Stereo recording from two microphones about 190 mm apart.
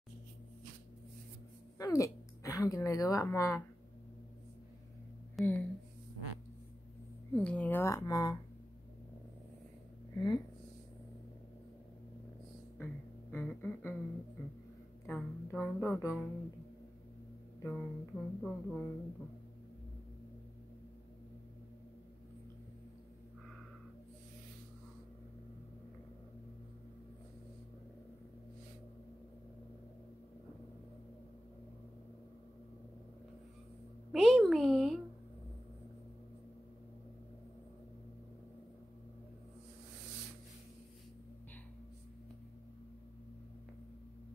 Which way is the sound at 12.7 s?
10° left (ahead or behind).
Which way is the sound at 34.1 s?
Centre (ahead or behind).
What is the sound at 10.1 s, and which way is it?
Speech, 25° left (ahead or behind).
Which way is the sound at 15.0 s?
5° left (ahead or behind).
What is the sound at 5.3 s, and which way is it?
Speech, 10° left (ahead or behind).